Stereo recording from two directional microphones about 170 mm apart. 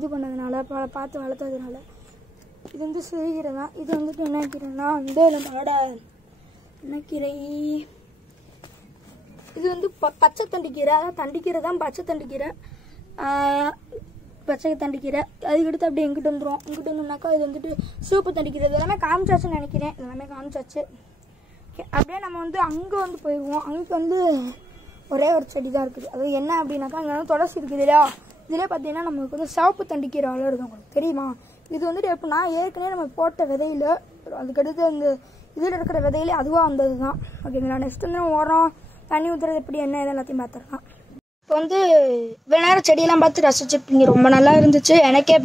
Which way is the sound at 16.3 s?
25° right (ahead or behind).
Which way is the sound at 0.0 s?
20° right (ahead or behind).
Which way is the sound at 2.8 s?
20° right (ahead or behind).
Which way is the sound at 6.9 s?
25° left (ahead or behind).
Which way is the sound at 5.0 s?
30° right (ahead or behind).